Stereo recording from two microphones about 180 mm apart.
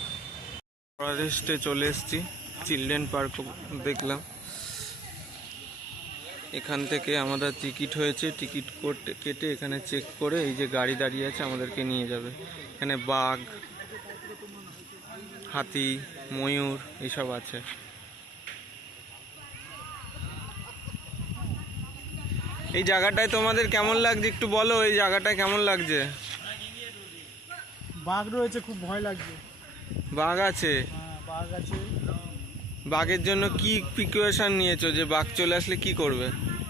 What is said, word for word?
ফরেস্টে চলে এসেছি, চিলড্রেন পার্কও দেখলাম। এখান থেকে আমাদের টিকিট হয়েছে, টিকিট কেটে এখানে চেক করে এই যে গাড়ি দাঁড়িয়ে আছে আমাদেরকে নিয়ে যাবে। এখানে বাঘ, হাতি, ময়ূর এইসব আছে। এই জায়গাটায় তোমাদের কেমন লাগছে একটু বলো, এই জায়গাটায় কেমন লাগছে? বাঘ রয়েছে, খুব ভয় লাগছে। বাঘ আছে? হ্যাঁ, বাঘ আছে। বাঘের জন্য কি প্রিকশন নিয়েছো, যে বাঘ চলে আসলে কি করবে?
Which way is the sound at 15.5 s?
15° left (ahead or behind).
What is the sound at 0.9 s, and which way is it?
Speech, 10° left (ahead or behind).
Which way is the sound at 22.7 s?
20° left (ahead or behind).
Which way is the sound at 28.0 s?
5° left (ahead or behind).